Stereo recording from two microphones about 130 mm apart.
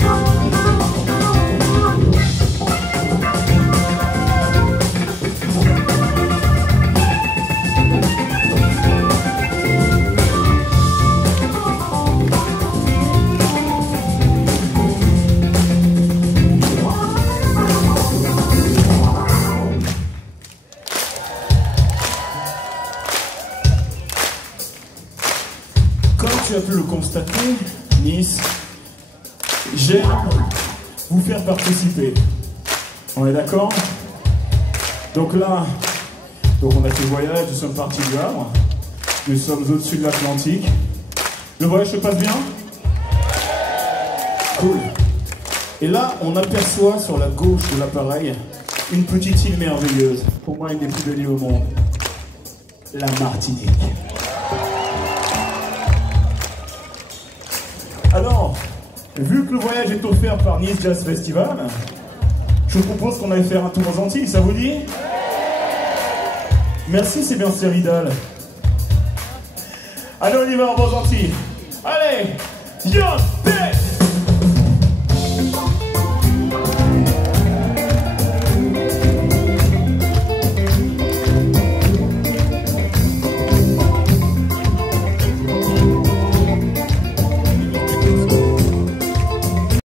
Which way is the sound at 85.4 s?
25° left (ahead or behind).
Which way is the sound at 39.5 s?
15° left (ahead or behind).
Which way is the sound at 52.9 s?
20° left (ahead or behind).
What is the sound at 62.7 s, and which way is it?
Speech, 15° left (ahead or behind).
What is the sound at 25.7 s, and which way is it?
Music, 15° left (ahead or behind).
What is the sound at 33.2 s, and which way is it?
Speech, 20° left (ahead or behind).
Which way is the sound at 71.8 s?
15° left (ahead or behind).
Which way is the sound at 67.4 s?
15° left (ahead or behind).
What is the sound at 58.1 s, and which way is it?
Music, 20° left (ahead or behind).